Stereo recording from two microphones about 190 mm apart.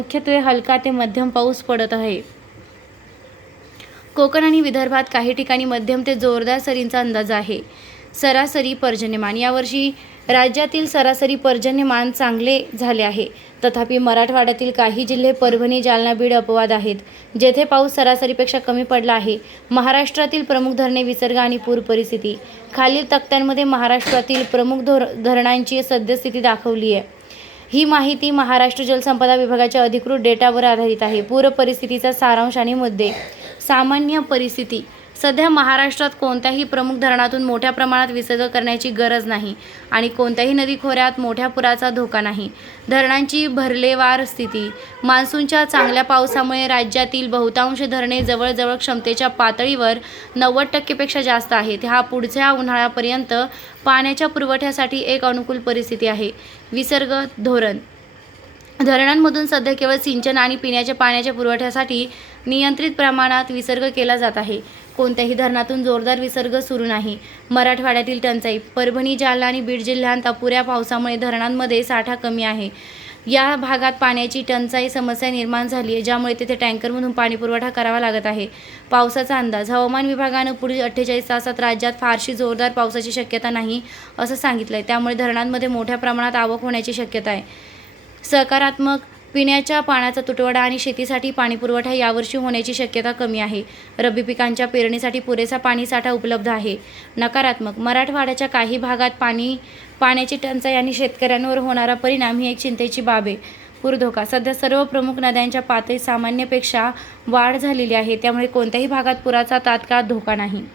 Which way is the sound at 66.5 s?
10° right (ahead or behind).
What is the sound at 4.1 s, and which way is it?
A woman's voice, centre (ahead or behind).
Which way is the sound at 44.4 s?
5° right (ahead or behind).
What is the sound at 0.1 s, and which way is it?
A woman's voice, 10° right (ahead or behind).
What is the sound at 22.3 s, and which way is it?
A woman's voice, 10° right (ahead or behind).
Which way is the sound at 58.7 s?
Centre (ahead or behind).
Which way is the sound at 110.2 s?
15° left (ahead or behind).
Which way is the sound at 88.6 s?
Centre (ahead or behind).